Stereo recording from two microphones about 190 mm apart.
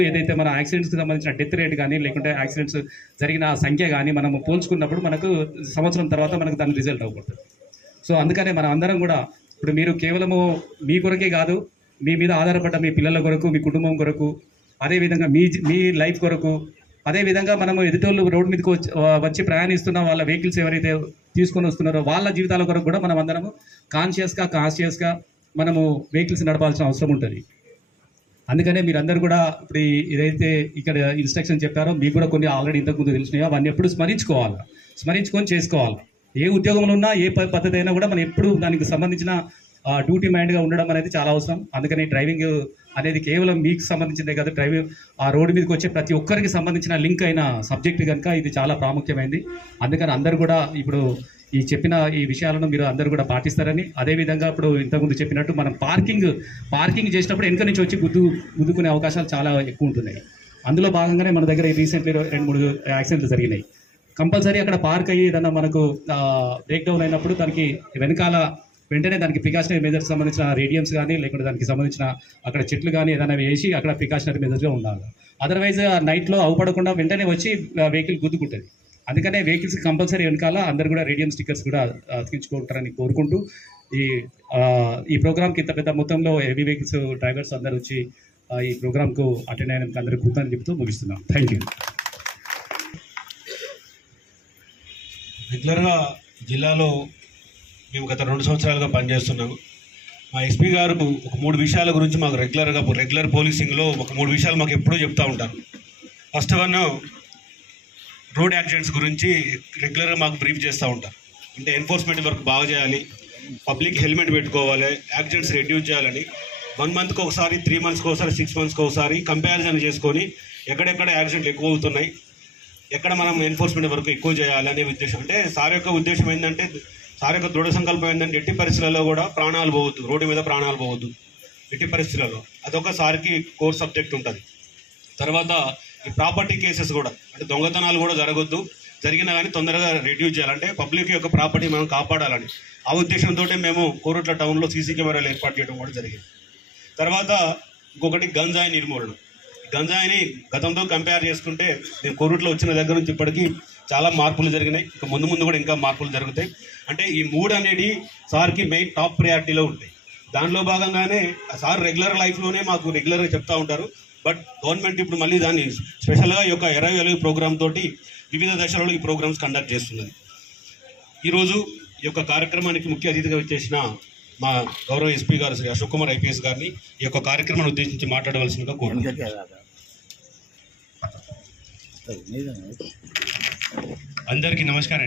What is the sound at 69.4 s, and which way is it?
A man's voice, 55° right (ahead or behind).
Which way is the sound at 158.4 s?
15° left (ahead or behind).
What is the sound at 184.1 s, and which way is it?
A man's voice, 50° right (ahead or behind).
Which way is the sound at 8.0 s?
60° right (ahead or behind).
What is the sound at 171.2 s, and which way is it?
A man's voice, 40° right (ahead or behind).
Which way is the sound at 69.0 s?
60° right (ahead or behind).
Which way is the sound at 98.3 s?
40° right (ahead or behind).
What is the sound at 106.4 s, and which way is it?
A man's voice, 35° right (ahead or behind).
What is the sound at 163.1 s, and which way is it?
A man's voice, 35° right (ahead or behind).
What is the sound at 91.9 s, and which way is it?
Typing, 40° right (ahead or behind).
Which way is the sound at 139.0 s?
35° right (ahead or behind).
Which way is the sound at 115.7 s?
30° right (ahead or behind).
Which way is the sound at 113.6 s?
30° right (ahead or behind).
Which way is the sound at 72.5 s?
5° right (ahead or behind).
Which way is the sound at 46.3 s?
60° right (ahead or behind).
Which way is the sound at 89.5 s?
60° right (ahead or behind).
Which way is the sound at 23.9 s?
Centre (ahead or behind).